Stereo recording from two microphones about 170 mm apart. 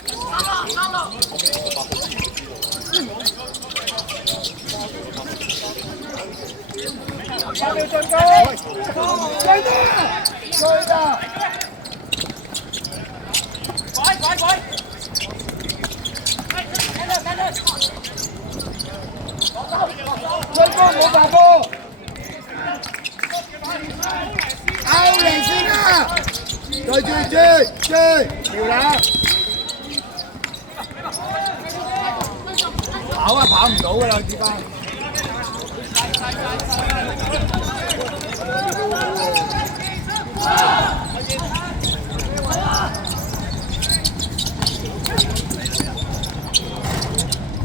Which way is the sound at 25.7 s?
25° right (ahead or behind).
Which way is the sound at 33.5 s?
35° right (ahead or behind).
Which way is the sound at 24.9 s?
25° right (ahead or behind).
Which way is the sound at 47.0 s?
20° right (ahead or behind).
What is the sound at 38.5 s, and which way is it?
Basketball bounce, 10° left (ahead or behind).